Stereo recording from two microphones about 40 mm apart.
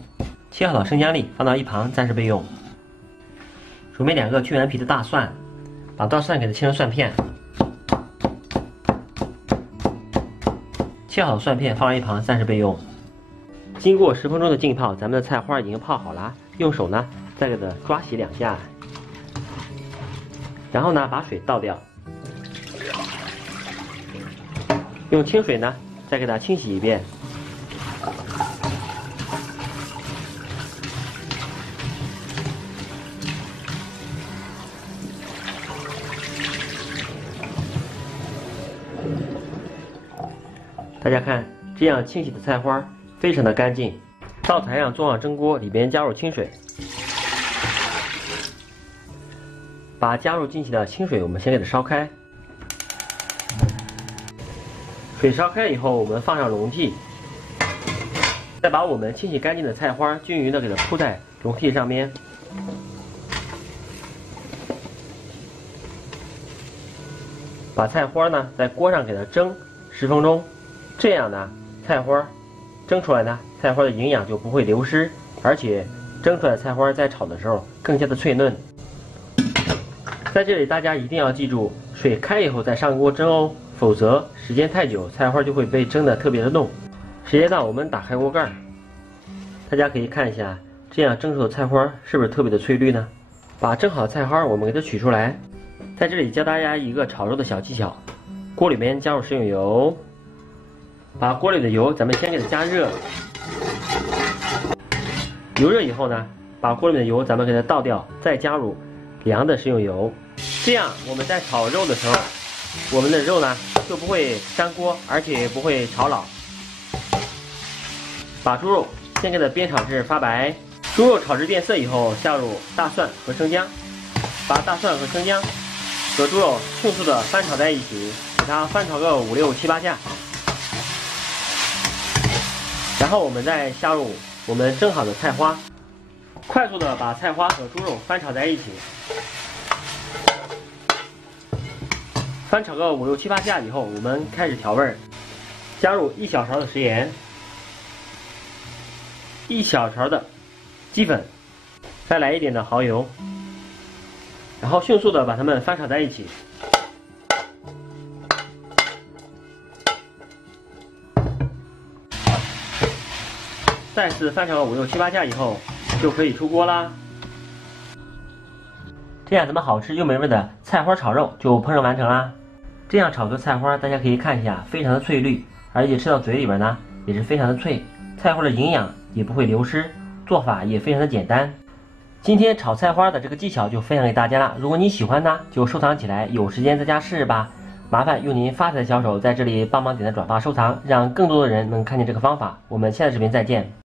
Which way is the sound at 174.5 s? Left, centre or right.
Centre.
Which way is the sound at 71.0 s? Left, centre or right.
Left.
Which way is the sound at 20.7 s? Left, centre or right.
Left.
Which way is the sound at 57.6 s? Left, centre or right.
Right.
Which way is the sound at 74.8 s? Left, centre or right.
Left.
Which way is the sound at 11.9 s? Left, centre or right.
Right.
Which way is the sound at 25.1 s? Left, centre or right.
Left.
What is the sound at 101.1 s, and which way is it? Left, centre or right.
A man's voice, left.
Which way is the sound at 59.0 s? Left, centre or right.
Left.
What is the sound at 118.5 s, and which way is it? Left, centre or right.
Sizzle, left.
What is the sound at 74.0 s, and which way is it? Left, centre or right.
Speech, left.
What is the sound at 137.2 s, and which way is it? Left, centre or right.
Speech, left.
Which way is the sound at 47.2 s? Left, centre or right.
Centre.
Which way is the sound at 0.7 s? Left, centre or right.
Right.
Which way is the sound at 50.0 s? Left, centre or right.
Left.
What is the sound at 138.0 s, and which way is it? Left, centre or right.
Speech, left.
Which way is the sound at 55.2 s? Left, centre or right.
Left.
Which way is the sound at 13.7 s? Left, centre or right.
Left.